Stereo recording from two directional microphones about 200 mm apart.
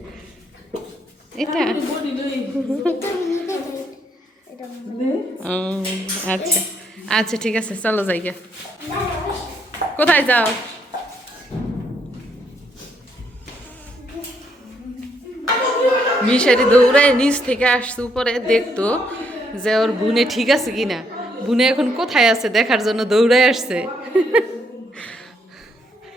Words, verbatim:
এটা ও আচ্ছা আচ্ছা ঠিক আছে চলো যাই গে কোথায় যাও মিশারি দৌড়ায় নিচ থেকে আসছে উপরে দেখতো যে ওর বুনে ঠিক আছে কিনা বুনে এখন কোথায় আছে দেখার জন্য দৌড়ায় আসছে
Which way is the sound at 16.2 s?
5° left (ahead or behind).